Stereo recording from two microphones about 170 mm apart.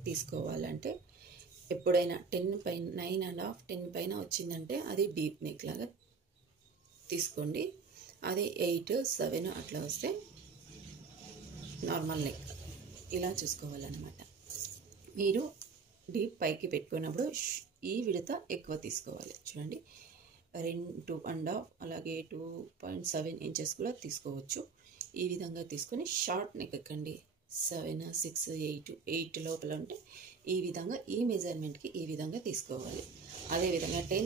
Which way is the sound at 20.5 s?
60° right (ahead or behind).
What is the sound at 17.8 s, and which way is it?
Speech, 55° right (ahead or behind).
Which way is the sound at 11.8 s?
70° right (ahead or behind).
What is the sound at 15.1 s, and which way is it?
Speech, 55° right (ahead or behind).